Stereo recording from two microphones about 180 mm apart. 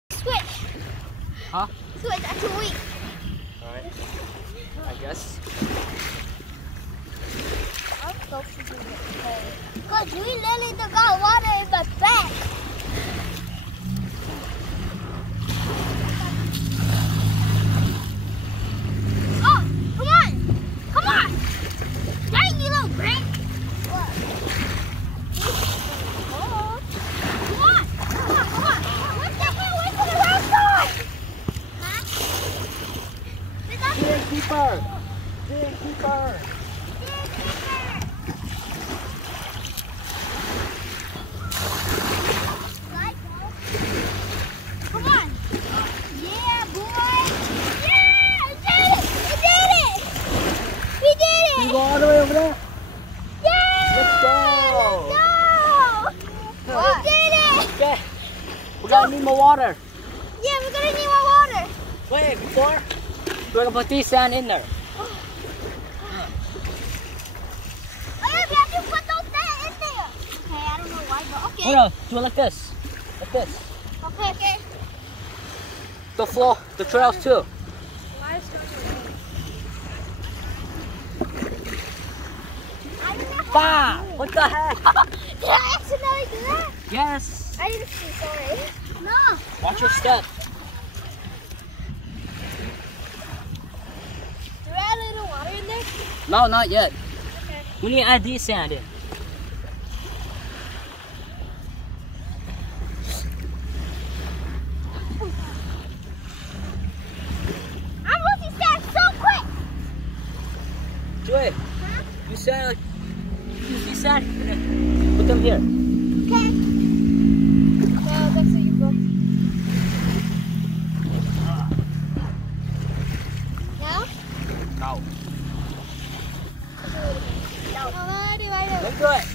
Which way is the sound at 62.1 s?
45° left (ahead or behind).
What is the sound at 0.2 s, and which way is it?
Splash, 10° left (ahead or behind).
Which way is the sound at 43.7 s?
65° left (ahead or behind).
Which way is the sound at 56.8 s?
15° right (ahead or behind).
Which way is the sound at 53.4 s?
40° left (ahead or behind).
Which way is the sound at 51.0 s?
30° left (ahead or behind).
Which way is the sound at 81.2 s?
65° left (ahead or behind).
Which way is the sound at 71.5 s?
35° right (ahead or behind).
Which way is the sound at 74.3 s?
50° right (ahead or behind).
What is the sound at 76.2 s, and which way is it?
Speech, centre (ahead or behind).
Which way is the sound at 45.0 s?
35° left (ahead or behind).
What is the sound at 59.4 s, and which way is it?
Speech, 5° left (ahead or behind).